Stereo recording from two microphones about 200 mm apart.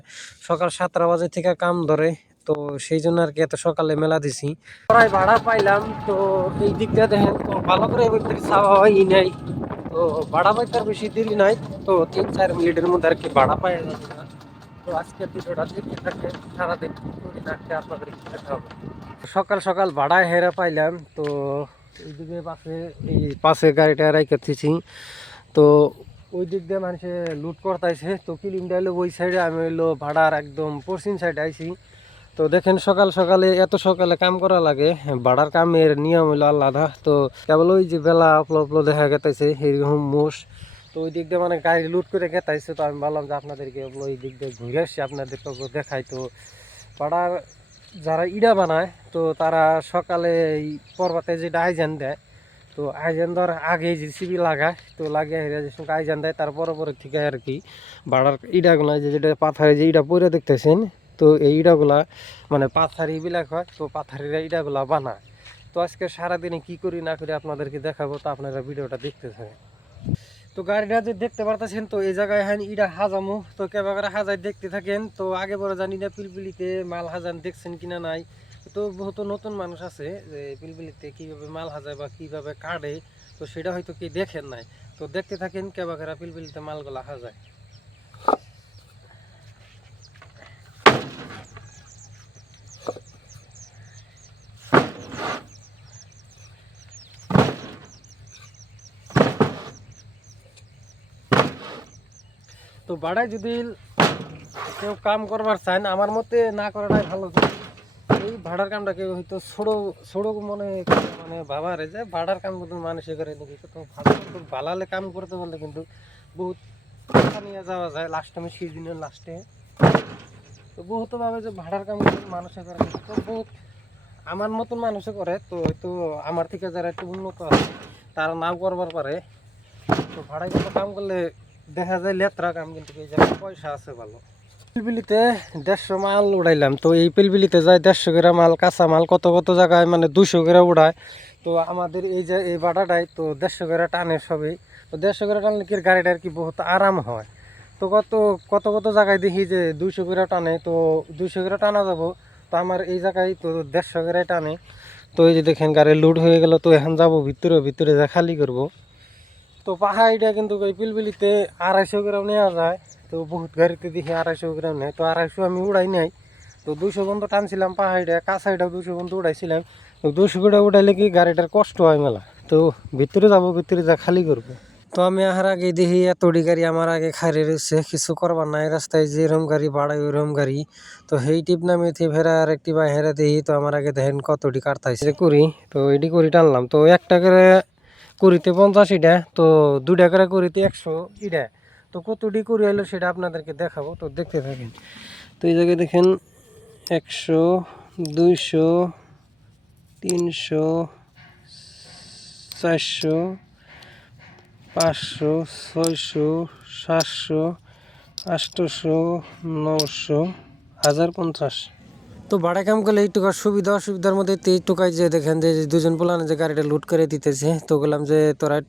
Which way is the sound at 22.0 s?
10° left (ahead or behind).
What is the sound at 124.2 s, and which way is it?
Speech, 10° left (ahead or behind).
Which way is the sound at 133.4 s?
Centre (ahead or behind).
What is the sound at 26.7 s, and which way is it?
Speech, 5° left (ahead or behind).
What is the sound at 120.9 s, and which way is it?
Speech, 10° left (ahead or behind).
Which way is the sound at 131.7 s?
15° left (ahead or behind).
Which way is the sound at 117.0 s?
15° right (ahead or behind).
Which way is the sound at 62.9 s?
20° right (ahead or behind).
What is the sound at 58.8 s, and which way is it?
Speech, 20° left (ahead or behind).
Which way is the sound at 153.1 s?
15° right (ahead or behind).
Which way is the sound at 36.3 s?
30° left (ahead or behind).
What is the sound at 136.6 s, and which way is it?
Speech, 10° left (ahead or behind).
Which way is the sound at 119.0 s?
5° right (ahead or behind).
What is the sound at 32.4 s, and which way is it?
Speech, 25° left (ahead or behind).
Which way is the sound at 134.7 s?
15° right (ahead or behind).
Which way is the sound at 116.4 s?
Centre (ahead or behind).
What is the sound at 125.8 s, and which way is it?
Speech, 10° left (ahead or behind).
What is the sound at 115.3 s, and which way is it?
Speech, 10° left (ahead or behind).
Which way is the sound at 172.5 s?
20° left (ahead or behind).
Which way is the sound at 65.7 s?
10° right (ahead or behind).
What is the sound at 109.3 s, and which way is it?
Speech, 10° left (ahead or behind).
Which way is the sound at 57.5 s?
35° left (ahead or behind).